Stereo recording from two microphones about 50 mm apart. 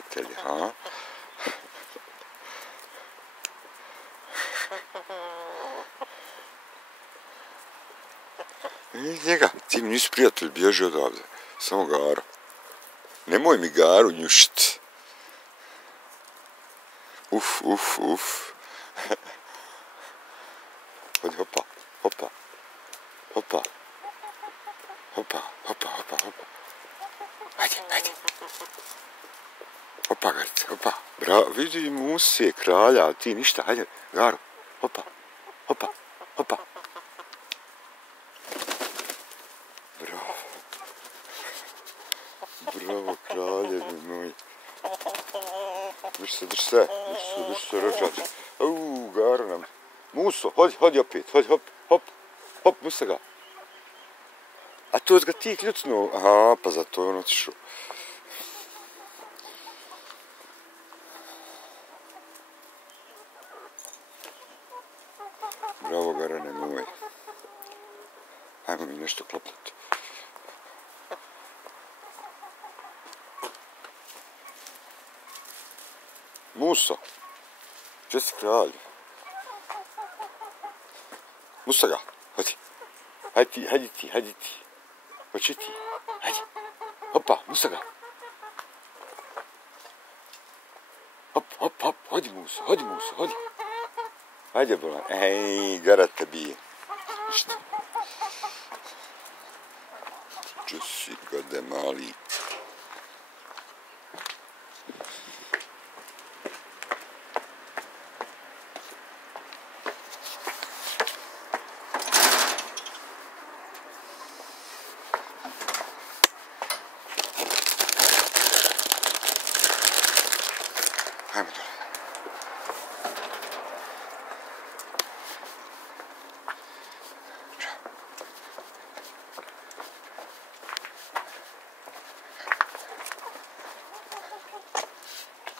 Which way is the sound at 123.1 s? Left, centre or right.
Right.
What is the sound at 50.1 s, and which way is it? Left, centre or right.
Speech, centre.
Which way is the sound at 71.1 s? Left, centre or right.
Centre.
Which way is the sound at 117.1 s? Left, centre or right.
Right.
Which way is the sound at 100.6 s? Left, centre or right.
Centre.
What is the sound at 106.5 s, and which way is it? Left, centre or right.
Chop, right.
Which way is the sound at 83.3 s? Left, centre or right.
Left.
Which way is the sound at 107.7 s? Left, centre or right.
Right.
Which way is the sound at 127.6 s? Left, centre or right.
Centre.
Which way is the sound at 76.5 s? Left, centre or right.
Left.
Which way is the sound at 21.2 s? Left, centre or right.
Centre.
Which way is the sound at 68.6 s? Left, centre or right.
Left.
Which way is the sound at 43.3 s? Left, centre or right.
Left.